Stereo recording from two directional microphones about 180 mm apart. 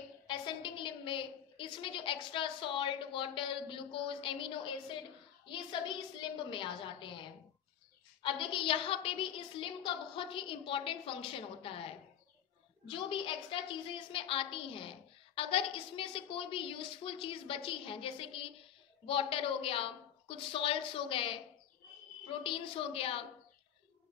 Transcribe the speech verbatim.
Ascending limb में, इसमें जो extra salt, water, glucose, amino acid, ये सभी इस लिम्ब में आ जाते हैं। अब देखिए यहाँ पे भी इस लिम्ब का बहुत ही इंपॉर्टेंट फंक्शन होता है। जो भी एक्स्ट्रा चीजें इसमें आती हैं, अगर इसमें से कोई भी यूजफुल चीज बची है, जैसे कि वाटर हो गया, कुछ सॉल्ट्स हो गए, प्रोटीन्स हो गया,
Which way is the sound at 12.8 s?
30° left (ahead or behind).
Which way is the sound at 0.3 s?
25° left (ahead or behind).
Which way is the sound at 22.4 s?
30° left (ahead or behind).